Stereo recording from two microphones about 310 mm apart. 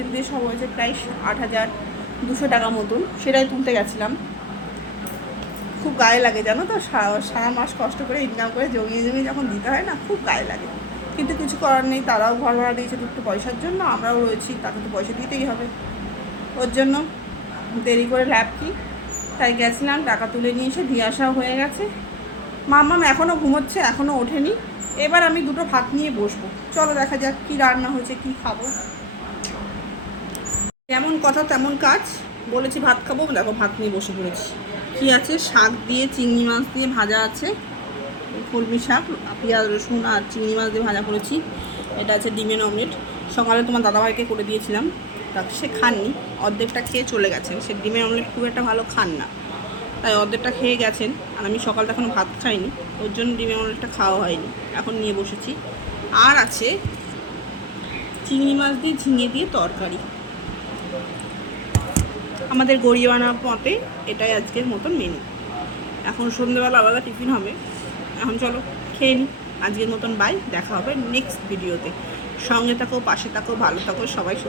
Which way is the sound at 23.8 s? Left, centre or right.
Centre.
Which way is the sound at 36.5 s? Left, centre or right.
Centre.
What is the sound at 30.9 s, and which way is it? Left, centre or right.
A woman's voice, left.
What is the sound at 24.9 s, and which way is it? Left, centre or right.
A woman's voice, centre.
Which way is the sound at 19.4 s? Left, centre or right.
Centre.